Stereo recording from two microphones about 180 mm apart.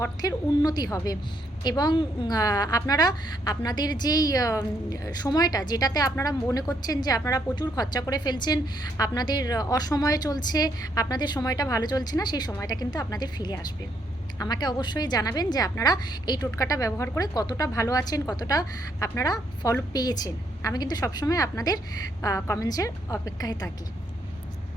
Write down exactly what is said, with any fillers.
অর্থের উন্নতি হবে এবং আপনারা আপনাদের যেই সময়টা যেটাতে আপনারা মনে করছেন যে আপনারা প্রচুর খরচা করে ফেলছেন, আপনাদের অসময়ে চলছে, আপনাদের সময়টা ভালো চলছে না, সেই সময়টা কিন্তু আপনাদের ফিরে আসবে। আমাকে অবশ্যই জানাবেন যে আপনারা এই টোটকাটা ব্যবহার করে কতটা ভালো আছেন, কতটা আপনারা ফল পেয়েছেন। আমি কিন্তু সবসময় আপনাদের কমেন্টসের অপেক্ষায় থাকি।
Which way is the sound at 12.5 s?
20° left (ahead or behind).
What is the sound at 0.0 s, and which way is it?
A woman's voice, 20° left (ahead or behind).